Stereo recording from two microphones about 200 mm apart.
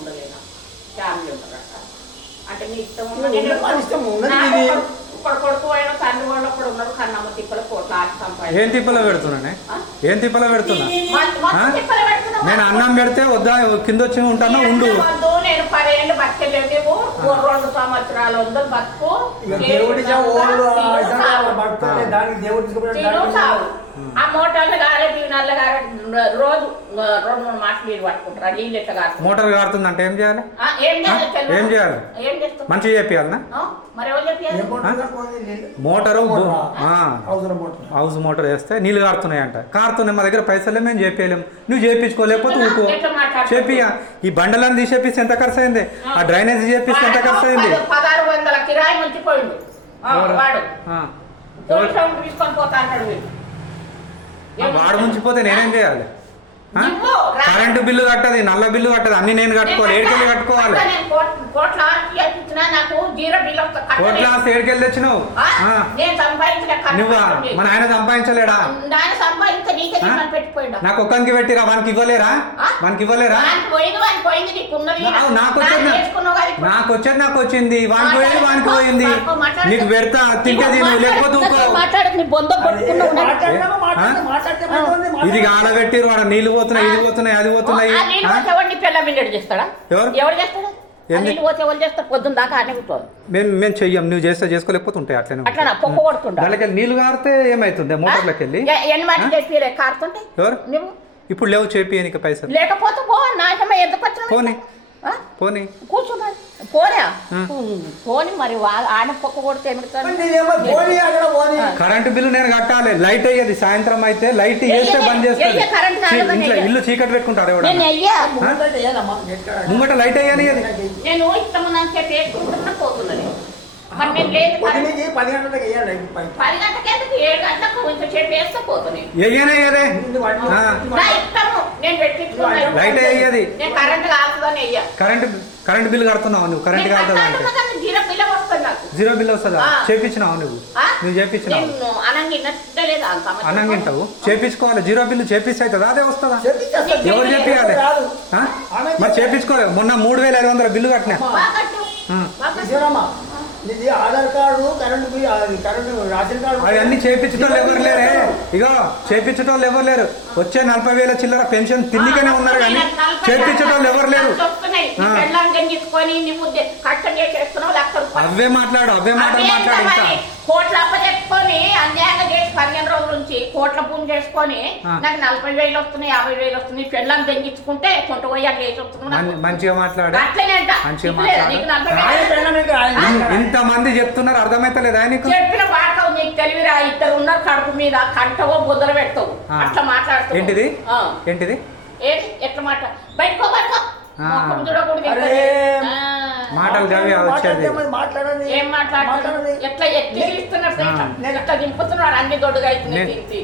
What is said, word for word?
family ఉంటారు అక్కడ అంటే మీ ఇష్టం ఇప్పుడు కొడుకు అయినా తండ్రి వాళ్ళు అప్పుడు ఉన్నారు కన్నమ్మ తిప్పలు ఏం తిప్పలో పెడుతున్నా ఏం తిప్పలో పెడుతున్నా నేను అన్నం పెడితే వద్దా కింద వచ్చి ఉంటాను ఉండు నేను పదేళ్ళు బతికెళ్ళేది రెండు సంవత్సరాలు వందలు బతుకు ఆ మోటార్లు కాలే దీవెనల్ల కాలే రోజు రెండు మూడు మాటలు నీళ్ళు పట్టుకుంటారు నీళ్ళు ఎట్లా కాదు మోటార్ కారుతుంది అంటే ఏం చేయాలి ఏం చేయాలి ఏం చేస్తాం మంచిగా చెప్పాలనా మరి ఎవరు చెప్పాలి మోటారు హౌస్ మోటార్ వేస్తే నీళ్ళు కారుతున్నాయి అంట కారుతున్నాయి మా దగ్గర పైసలే మేము చెప్పలేము నువ్వు చేయించుకోలేకపోతే ఊకో చెప్పి ఈ బండలను తీసేపిస్తే ఎంత ఖర్చు అయింది ఆ డ్రైనేజ్ చేపిస్తే ఎంత ఖర్చు అయింది పదహారు వందల కిరాయి నుంచి పోయింది తీసుకొని పోతా అంటాడు వాడు ముంచిపోతే నేనేం చేయాలి కరెంటు బిల్లు కట్టది నల్ల బిల్లు కట్టది అన్ని నేను కట్టుకోవాలి ఏడుకెళ్ళి కట్టుకోవాలి కోట్ల ఏడుకెళ్ళి తెచ్చినావు నువ్వా మన ఆయన సంపాదించలేడా నాకు ఒక్కరికి పెట్టిరా వానికి ఇవ్వలేరా వానికి ఇవ్వలేరా నాకు వచ్చేది నాకు వచ్చేది నాకు వచ్చింది వానికి పోయింది వానికి పోయింది నీకు పెడతా తింటే లేకపోతే ఇది ఆడబెట్టిరు వాడు నీళ్ళు పోతున్నాయి ఇది పోతున్నాయి అది పోతున్నాయి మేము చెయ్యం నువ్వు చేస్తే చేసుకోలేకపోతే ఉంటాయి అట్లనే నీళ్ళు కారితే ఏమైతుంది మోటార్లోకి వెళ్ళి ఎవరు ఇప్పుడు లేవు చేపియనికి పైసలు లేకపోతే పోనీ పోనీ కూర్చున్నాడు పోనా పోనీ మరి ఆయన పొక్క కొడితే కరెంటు బిల్లు నేను కట్టాలి లైట్ అయ్యేది సాయంత్రం అయితే లైట్ వేస్తే బంద్ చేస్తాను ఇల్లు చీకటి పెట్టుకుంటారు ముంగట లైట్ అయ్యాలి నేను ఇస్తామని చెప్పి పోతున్నది కరెంట్ బిల్ కడుతున్నావు నువ్వు కరెంట్ కాదుదా జీరో బిల్ వస్తుందా చేపించినావు నువ్వు నువ్వు చేపించినావు అన్నం తింటావు చేపించుకోవాలి జీరో బిల్లు చేపిస్తే అవుతుందా అదే వస్తుందా ఎవరు చేపియాలి మరి చేపించుకోవాలి మొన్న మూడు వేల ఐదు వందల బిల్లు కట్టినా ఇది Aadhaar card current current ration card అవన్నీ చేయించడం ఎవరు లేరే ఇగో చేయించడం ఎవరు లేరు వచ్చే నలభై వేల చిల్లర పెన్షన్ తిండికనే ఉన్నారు కానీ చేయించడం ఎవరు లేరు అవే మాట్లాడు అవే మాటలు మాట్లాడు ఇంకా కోట్ల అప్పచెప్పుకొని అన్యాయంగా చేసి పదిహేను రోజుల నుంచి కోట్ల పూజ చేసుకొని నాకు నలభై వేలు వస్తున్నాయి యాభై వేలు వస్తున్నాయి పెళ్ళని తెంగించుకుంటే కొంట పోయాక వేసి వస్తున్నాను మంచిగా మాట్లాడు మంచిగా మాట్లాడు ఇంత మంది చెప్తున్నారు అర్థమైతలేదు ఆయనకు చెప్పిన వాడతావు నీకు తెలివి రా ఇద్దరు ఉన్నారు కడుపు మీద కంటవో బుద్దలు పెడతావు అట్లా మాట్లాడుతావు ఏంటిది ఏంటిది ఏంటి ఎట్లా మాట బయటకో బయటకో మాటలు గవి వచ్చేది ఏం మాట్లాడుతున్నారు ఎట్లా ఎత్తి ఇస్తున్నారు ఎట్లా దింపుతున్నారు అన్ని దొడ్డుగా అవుతుంది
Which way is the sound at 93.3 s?
70° left (ahead or behind).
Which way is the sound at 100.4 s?
70° left (ahead or behind).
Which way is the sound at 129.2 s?
60° left (ahead or behind).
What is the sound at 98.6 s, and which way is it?
A woman's voice, 10° left (ahead or behind).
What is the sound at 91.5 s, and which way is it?
A woman's voice, 15° left (ahead or behind).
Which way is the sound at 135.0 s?
50° left (ahead or behind).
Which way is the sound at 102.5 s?
15° left (ahead or behind).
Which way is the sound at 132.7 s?
65° left (ahead or behind).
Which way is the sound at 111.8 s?
50° left (ahead or behind).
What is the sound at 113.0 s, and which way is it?
Speech, 55° left (ahead or behind).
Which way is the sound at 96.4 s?
45° left (ahead or behind).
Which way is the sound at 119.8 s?
60° left (ahead or behind).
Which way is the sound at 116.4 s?
60° left (ahead or behind).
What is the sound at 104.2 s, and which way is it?
A man's voice, 75° left (ahead or behind).